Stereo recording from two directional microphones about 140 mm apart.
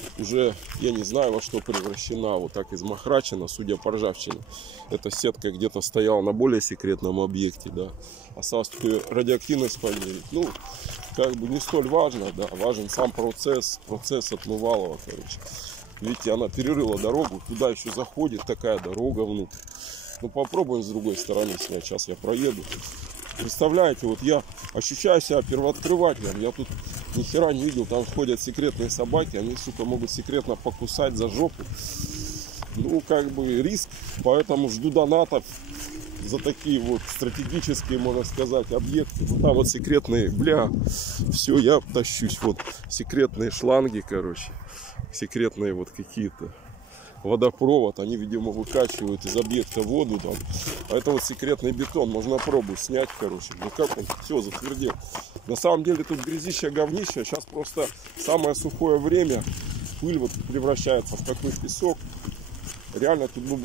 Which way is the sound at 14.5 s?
30° right (ahead or behind).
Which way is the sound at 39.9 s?
20° right (ahead or behind).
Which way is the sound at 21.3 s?
50° right (ahead or behind).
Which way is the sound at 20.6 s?
30° right (ahead or behind).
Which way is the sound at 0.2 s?
55° right (ahead or behind).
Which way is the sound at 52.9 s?
40° right (ahead or behind).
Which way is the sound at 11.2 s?
45° right (ahead or behind).